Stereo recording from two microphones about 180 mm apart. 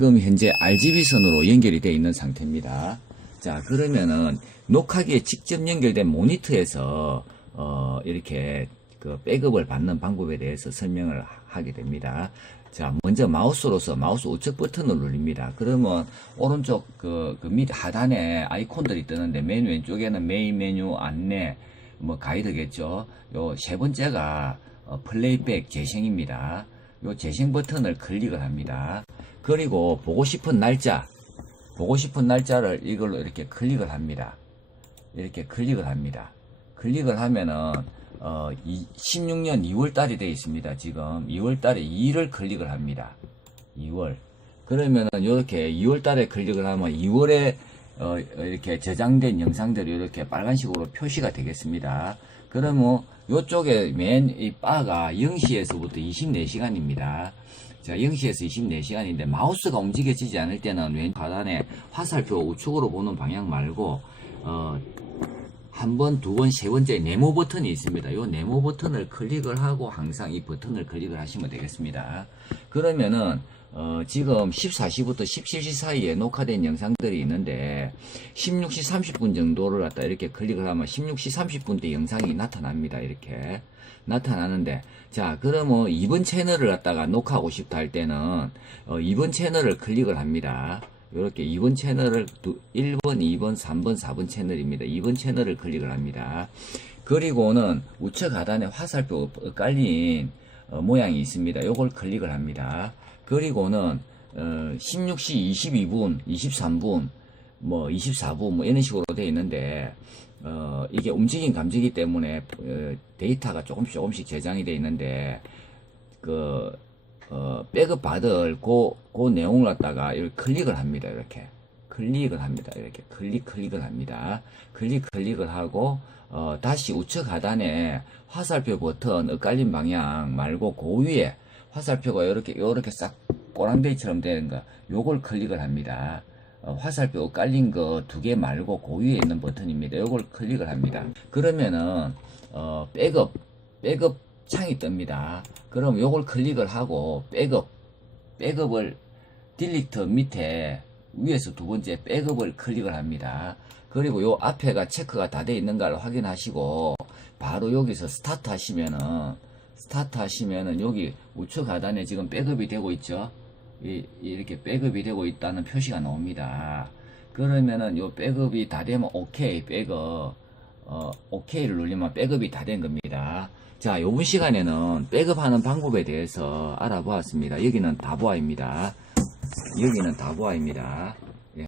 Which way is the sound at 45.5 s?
40° right (ahead or behind).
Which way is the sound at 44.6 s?
35° right (ahead or behind).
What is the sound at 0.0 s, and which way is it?
A man's voice, 45° right (ahead or behind).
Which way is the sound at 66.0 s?
35° right (ahead or behind).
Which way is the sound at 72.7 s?
35° right (ahead or behind).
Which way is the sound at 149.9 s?
30° right (ahead or behind).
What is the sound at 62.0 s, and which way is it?
Speech, 15° right (ahead or behind).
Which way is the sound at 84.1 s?
45° right (ahead or behind).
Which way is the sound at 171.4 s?
40° right (ahead or behind).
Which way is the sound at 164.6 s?
40° right (ahead or behind).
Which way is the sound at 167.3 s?
40° right (ahead or behind).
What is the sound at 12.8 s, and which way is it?
A man's voice, 45° right (ahead or behind).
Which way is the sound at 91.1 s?
45° right (ahead or behind).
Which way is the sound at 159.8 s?
30° right (ahead or behind).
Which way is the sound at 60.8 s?
35° right (ahead or behind).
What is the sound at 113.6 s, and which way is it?
Speech, 40° right (ahead or behind).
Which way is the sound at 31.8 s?
30° right (ahead or behind).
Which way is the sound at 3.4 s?
45° right (ahead or behind).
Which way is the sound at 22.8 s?
35° right (ahead or behind).